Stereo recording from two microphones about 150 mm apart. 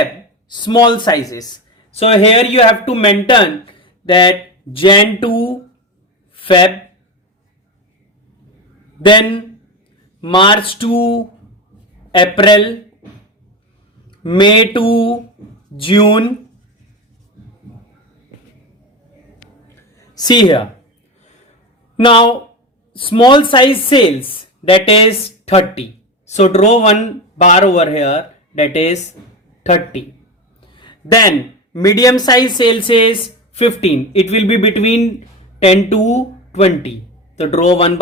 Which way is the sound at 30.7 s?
30° left (ahead or behind).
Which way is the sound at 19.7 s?
25° left (ahead or behind).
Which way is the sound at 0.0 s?
30° left (ahead or behind).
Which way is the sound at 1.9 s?
40° left (ahead or behind).